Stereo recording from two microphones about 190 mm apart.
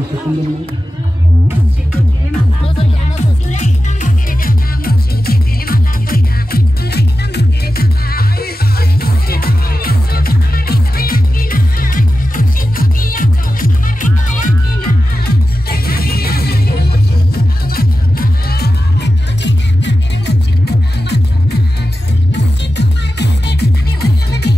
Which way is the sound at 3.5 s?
40° left (ahead or behind).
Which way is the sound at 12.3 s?
50° left (ahead or behind).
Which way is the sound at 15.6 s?
55° left (ahead or behind).